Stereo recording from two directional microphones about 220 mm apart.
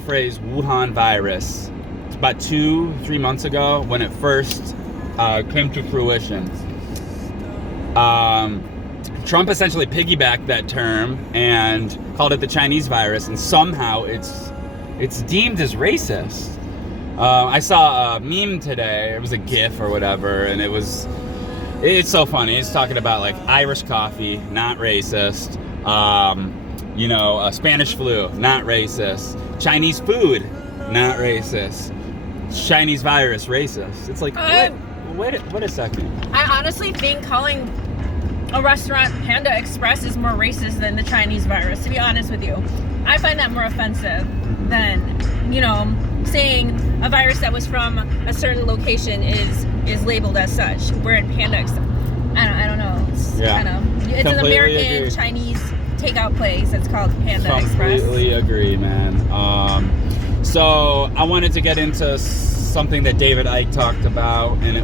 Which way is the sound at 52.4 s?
15° left (ahead or behind).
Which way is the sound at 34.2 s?
15° left (ahead or behind).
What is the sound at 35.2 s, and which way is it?
Speech, 15° right (ahead or behind).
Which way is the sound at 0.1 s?
10° right (ahead or behind).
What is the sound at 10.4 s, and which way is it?
Speech, 10° right (ahead or behind).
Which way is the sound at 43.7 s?
15° left (ahead or behind).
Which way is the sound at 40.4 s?
15° left (ahead or behind).